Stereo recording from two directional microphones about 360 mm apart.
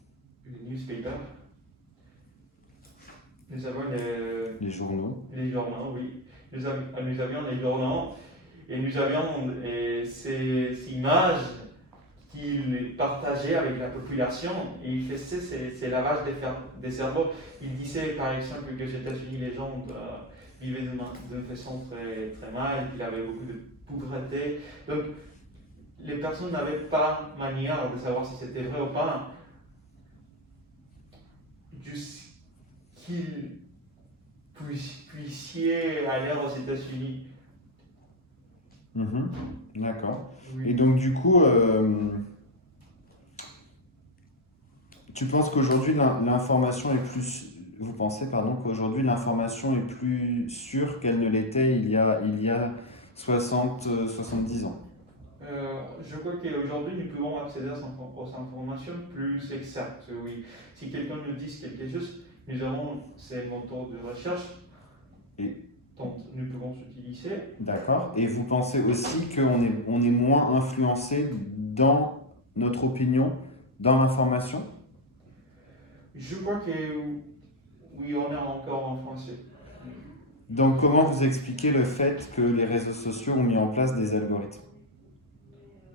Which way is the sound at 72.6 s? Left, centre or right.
Centre.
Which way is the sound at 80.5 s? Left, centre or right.
Centre.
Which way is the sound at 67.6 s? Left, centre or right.
Centre.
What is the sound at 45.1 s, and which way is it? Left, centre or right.
A man's voice, centre.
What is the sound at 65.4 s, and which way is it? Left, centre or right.
Speech, centre.